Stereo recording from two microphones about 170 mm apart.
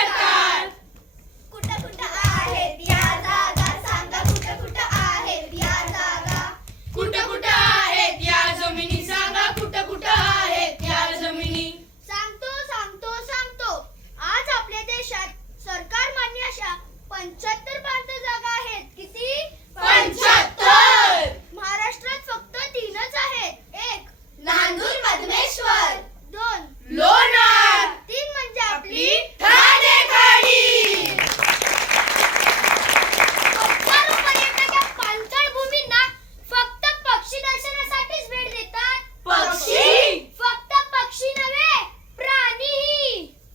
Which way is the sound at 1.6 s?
15° left (ahead or behind).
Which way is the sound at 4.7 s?
20° left (ahead or behind).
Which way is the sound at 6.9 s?
Centre (ahead or behind).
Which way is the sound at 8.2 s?
Centre (ahead or behind).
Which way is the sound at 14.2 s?
10° left (ahead or behind).